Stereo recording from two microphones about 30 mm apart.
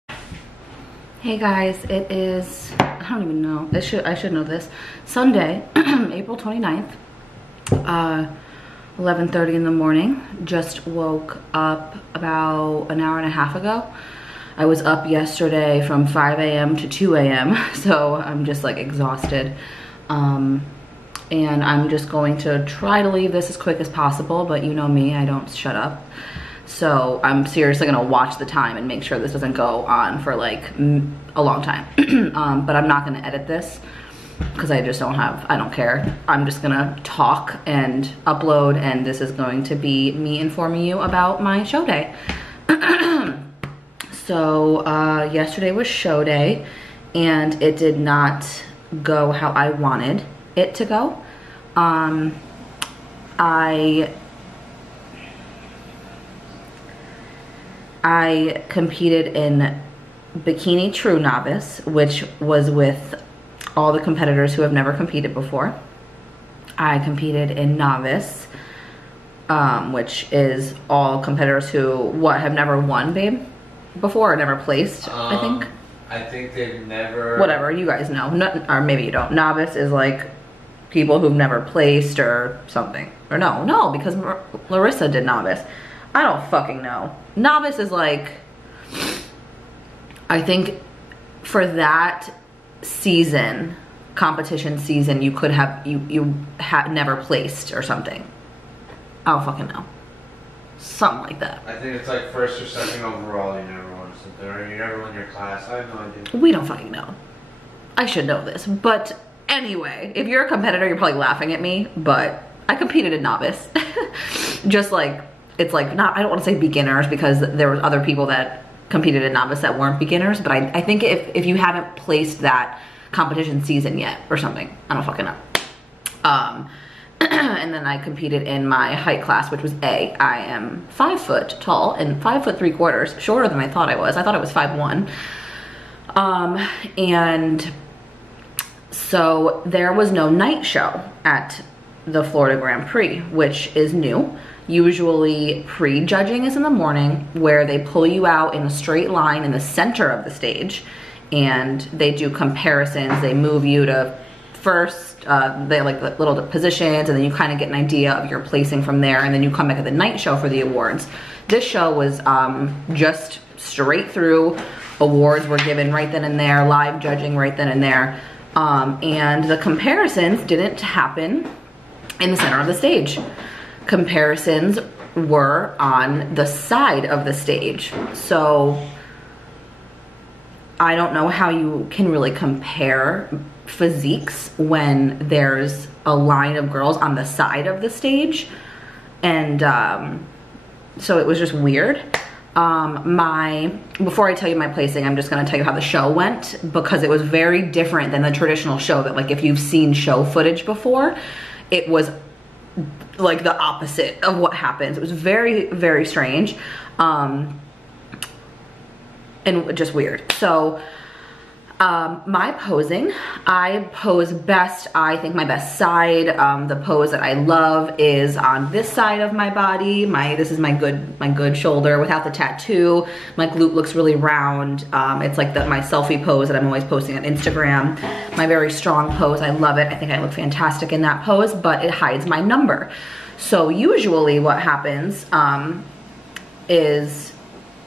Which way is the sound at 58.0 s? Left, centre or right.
Centre.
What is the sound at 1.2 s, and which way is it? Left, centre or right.
Speech, centre.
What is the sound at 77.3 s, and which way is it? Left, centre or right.
Speech, centre.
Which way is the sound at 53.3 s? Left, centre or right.
Centre.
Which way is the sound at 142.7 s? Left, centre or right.
Centre.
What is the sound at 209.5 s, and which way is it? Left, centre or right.
Speech, centre.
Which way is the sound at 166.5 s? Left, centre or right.
Centre.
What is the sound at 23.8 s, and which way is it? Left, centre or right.
Speech, centre.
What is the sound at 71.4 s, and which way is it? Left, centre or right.
Speech, centre.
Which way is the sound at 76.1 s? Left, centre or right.
Centre.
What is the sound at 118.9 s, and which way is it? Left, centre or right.
Speech, centre.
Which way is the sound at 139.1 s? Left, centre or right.
Centre.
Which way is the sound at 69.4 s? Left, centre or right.
Centre.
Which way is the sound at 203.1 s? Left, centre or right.
Centre.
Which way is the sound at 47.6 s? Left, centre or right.
Centre.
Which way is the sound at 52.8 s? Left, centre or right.
Centre.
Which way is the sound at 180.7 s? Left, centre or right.
Centre.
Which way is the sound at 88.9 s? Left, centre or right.
Centre.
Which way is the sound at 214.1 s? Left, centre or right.
Centre.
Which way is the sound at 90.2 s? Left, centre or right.
Centre.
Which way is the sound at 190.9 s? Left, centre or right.
Centre.